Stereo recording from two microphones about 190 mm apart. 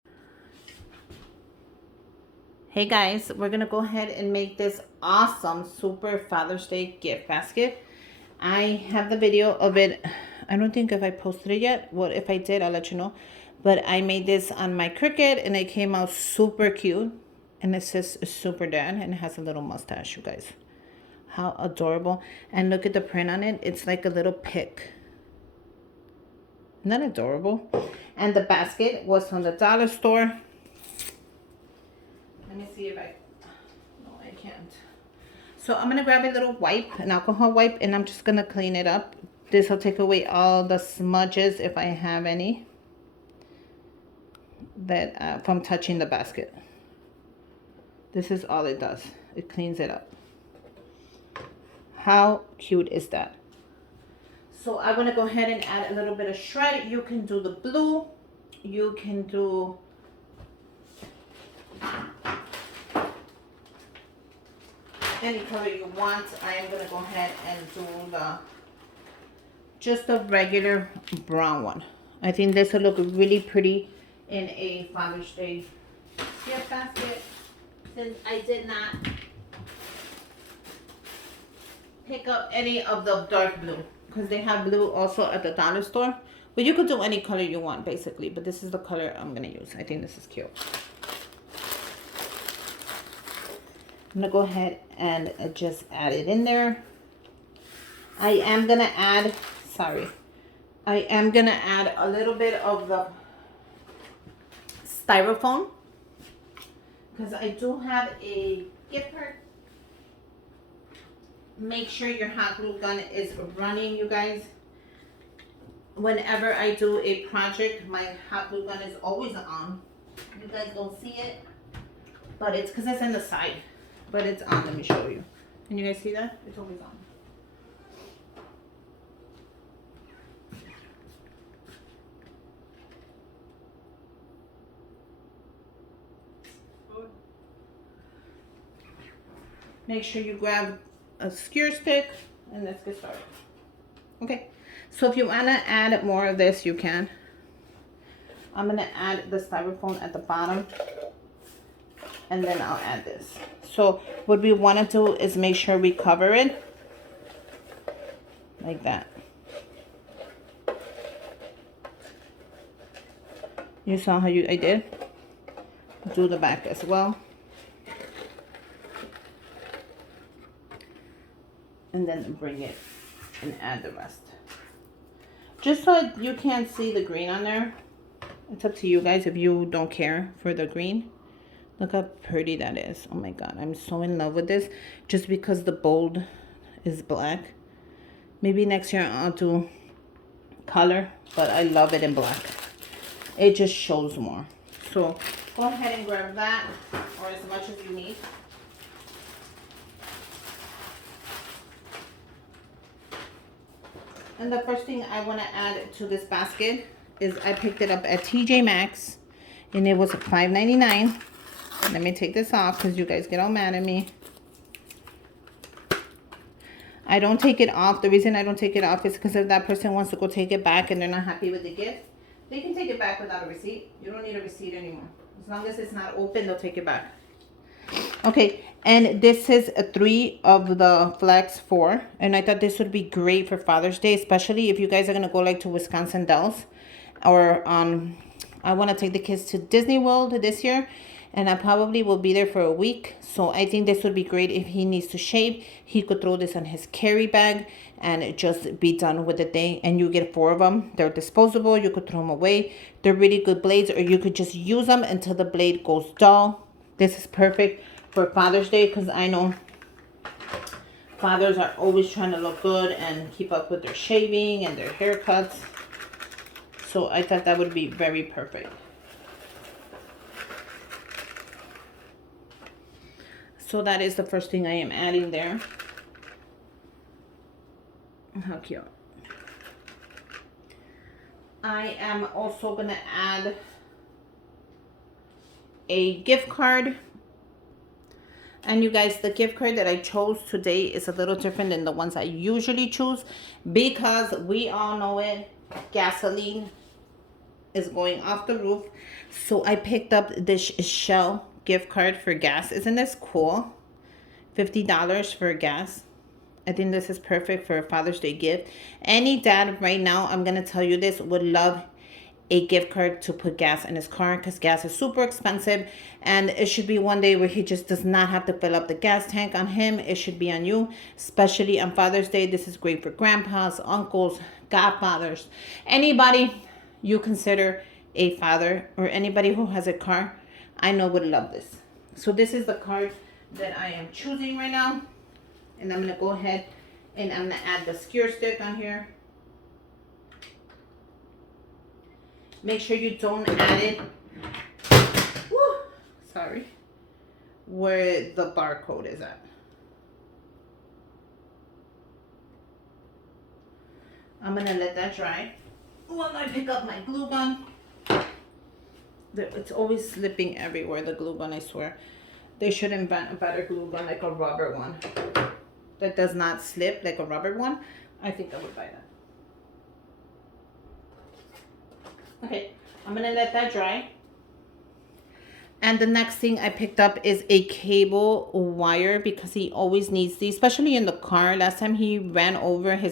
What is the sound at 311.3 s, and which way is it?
A woman's voice, 35° left (ahead or behind).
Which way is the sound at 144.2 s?
50° left (ahead or behind).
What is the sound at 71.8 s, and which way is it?
Speech, 35° left (ahead or behind).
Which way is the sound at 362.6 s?
45° left (ahead or behind).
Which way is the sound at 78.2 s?
65° left (ahead or behind).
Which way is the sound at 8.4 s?
60° left (ahead or behind).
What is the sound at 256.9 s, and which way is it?
Speech, 50° left (ahead or behind).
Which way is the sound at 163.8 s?
45° left (ahead or behind).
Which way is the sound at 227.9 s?
45° left (ahead or behind).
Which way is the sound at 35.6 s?
65° left (ahead or behind).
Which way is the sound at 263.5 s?
35° left (ahead or behind).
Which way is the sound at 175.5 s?
20° left (ahead or behind).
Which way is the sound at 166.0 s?
40° left (ahead or behind).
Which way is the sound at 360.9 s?
30° left (ahead or behind).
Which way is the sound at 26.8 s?
35° left (ahead or behind).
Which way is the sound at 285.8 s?
40° left (ahead or behind).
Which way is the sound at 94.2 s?
35° left (ahead or behind).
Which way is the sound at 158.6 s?
35° left (ahead or behind).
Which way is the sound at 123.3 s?
60° left (ahead or behind).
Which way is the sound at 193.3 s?
45° left (ahead or behind).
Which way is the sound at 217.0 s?
45° left (ahead or behind).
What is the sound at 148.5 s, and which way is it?
Speech, 30° left (ahead or behind).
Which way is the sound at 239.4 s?
45° left (ahead or behind).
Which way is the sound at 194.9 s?
65° left (ahead or behind).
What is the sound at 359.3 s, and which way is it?
Speech, 70° left (ahead or behind).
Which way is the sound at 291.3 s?
30° left (ahead or behind).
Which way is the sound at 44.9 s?
50° left (ahead or behind).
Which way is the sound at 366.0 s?
65° left (ahead or behind).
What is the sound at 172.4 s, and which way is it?
A woman's voice, 30° left (ahead or behind).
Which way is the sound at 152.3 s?
20° left (ahead or behind).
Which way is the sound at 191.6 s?
50° left (ahead or behind).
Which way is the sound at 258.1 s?
30° left (ahead or behind).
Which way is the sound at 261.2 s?
30° left (ahead or behind).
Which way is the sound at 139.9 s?
60° left (ahead or behind).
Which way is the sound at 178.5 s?
45° left (ahead or behind).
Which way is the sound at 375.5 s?
50° left (ahead or behind).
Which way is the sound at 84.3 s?
60° left (ahead or behind).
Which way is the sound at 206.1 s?
40° left (ahead or behind).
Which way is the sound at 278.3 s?
55° left (ahead or behind).